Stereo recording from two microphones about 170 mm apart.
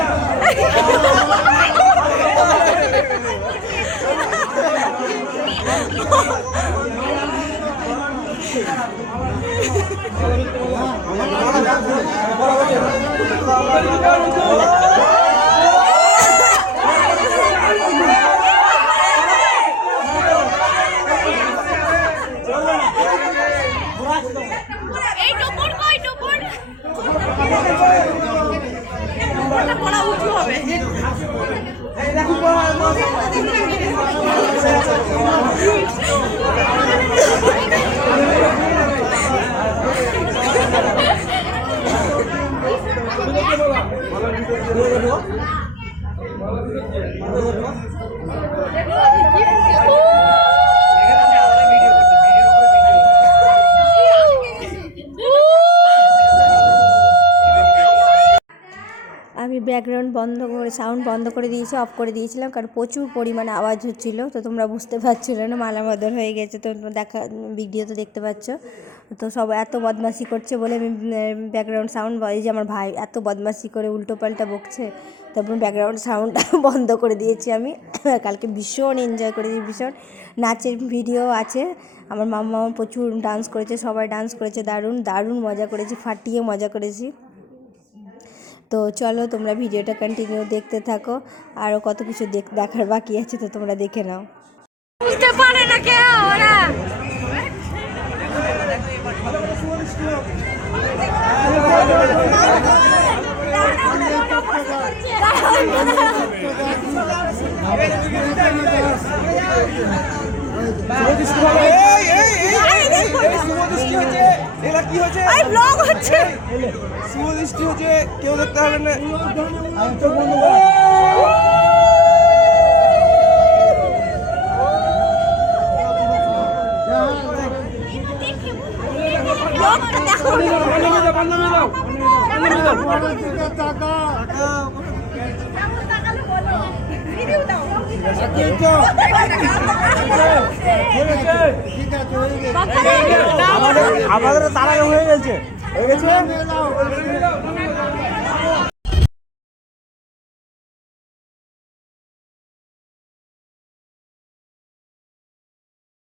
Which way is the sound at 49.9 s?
70° right (ahead or behind).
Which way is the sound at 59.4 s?
30° left (ahead or behind).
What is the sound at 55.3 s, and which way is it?
Music, 65° right (ahead or behind).